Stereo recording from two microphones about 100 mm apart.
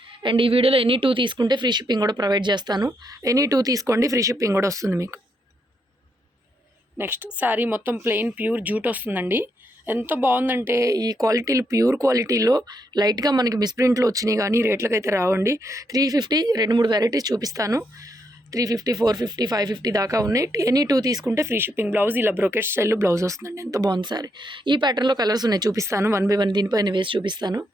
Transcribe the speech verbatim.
And ఈ వీడియోలో any two తీసుకుంటే ఫ్రీ షిప్పింగ్ కూడా ప్రొవైడ్ చేస్తాను. ఎనీ టూ తీసుకోండి, ఫ్రీ షిప్పింగ్ కూడా వస్తుంది మీకు. నెక్స్ట్ శారీ మొత్తం ప్లెయిన్ ప్యూర్ జూట్ వస్తుందండి. ఎంత బాగుందంటే ఈ క్వాలిటీలు ప్యూర్ క్వాలిటీలో లైట్గా మనకి మిస్ప్రింట్లో వచ్చినాయి కానీ రేట్లకు అయితే రావండి. త్రీ ఫిఫ్టీ రెండు మూడు వెరైటీస్ చూపిస్తాను. Three fifty four fifty five fifty దాకా ఉన్నాయి. ఎనీ టూ తీసుకుంటే ఫ్రీ షిప్పింగ్. బ్లౌజ్ ఇలా బ్రోకెట్ స్టైల్లో బ్లౌజ్ వస్తుందండి. ఎంత బాగుంది సారీ. ఈ ప్యాటర్న్లో కలర్స్ ఉన్నాయి, చూపిస్తాను వన్ బై వన్. దీనిపైన వేసి చూపిస్తాను.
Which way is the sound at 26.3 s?
45° right (ahead or behind).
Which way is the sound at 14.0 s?
35° right (ahead or behind).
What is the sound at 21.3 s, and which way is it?
Speech, 30° right (ahead or behind).